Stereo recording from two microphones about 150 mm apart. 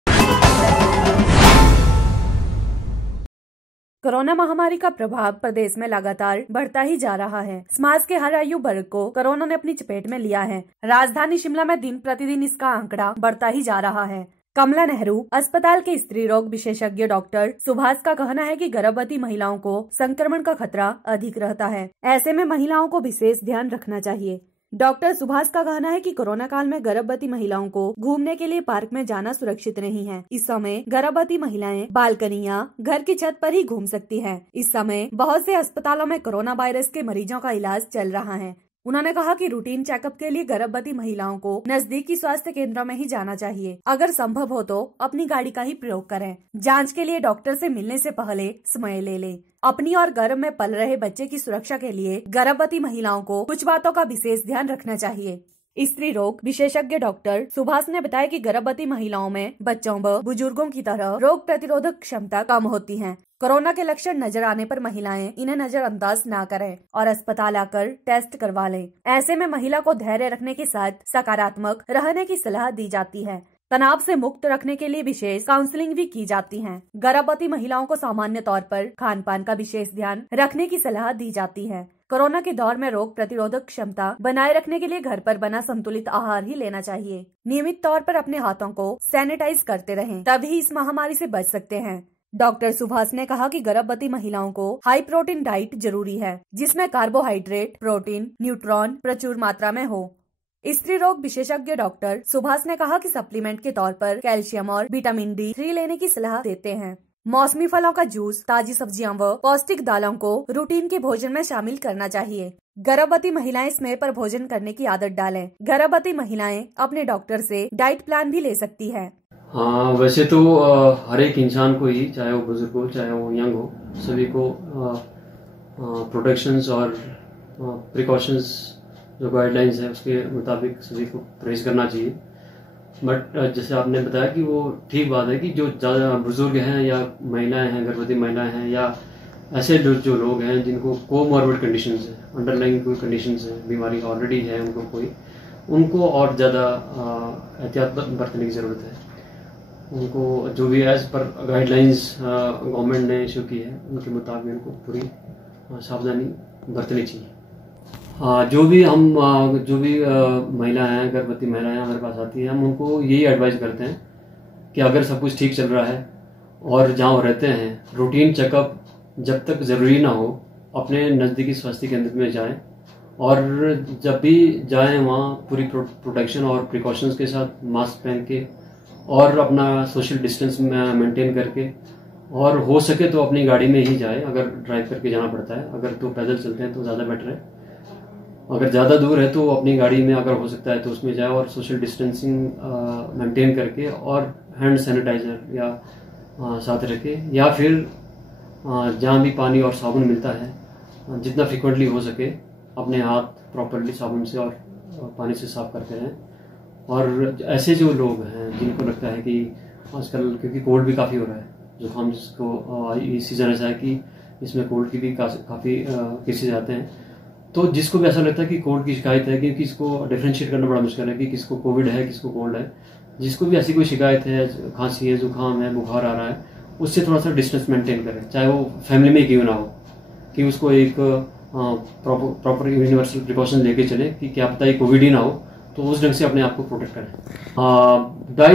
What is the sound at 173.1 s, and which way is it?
Speech, centre (ahead or behind).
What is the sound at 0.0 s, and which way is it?
Music, centre (ahead or behind).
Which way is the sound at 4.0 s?
10° right (ahead or behind).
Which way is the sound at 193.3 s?
Centre (ahead or behind).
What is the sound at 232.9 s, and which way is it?
Speech, 5° right (ahead or behind).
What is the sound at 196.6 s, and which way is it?
Speech, 5° right (ahead or behind).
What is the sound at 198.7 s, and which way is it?
Speech, centre (ahead or behind).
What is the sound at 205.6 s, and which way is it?
Speech, centre (ahead or behind).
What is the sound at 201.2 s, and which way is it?
Speech, centre (ahead or behind).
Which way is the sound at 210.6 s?
5° right (ahead or behind).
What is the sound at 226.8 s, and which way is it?
Speech, centre (ahead or behind).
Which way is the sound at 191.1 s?
Centre (ahead or behind).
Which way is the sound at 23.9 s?
5° right (ahead or behind).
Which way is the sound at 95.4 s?
15° right (ahead or behind).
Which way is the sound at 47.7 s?
15° right (ahead or behind).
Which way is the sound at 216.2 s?
Centre (ahead or behind).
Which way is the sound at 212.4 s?
Centre (ahead or behind).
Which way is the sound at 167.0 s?
5° right (ahead or behind).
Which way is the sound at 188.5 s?
5° right (ahead or behind).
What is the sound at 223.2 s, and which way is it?
Speech, centre (ahead or behind).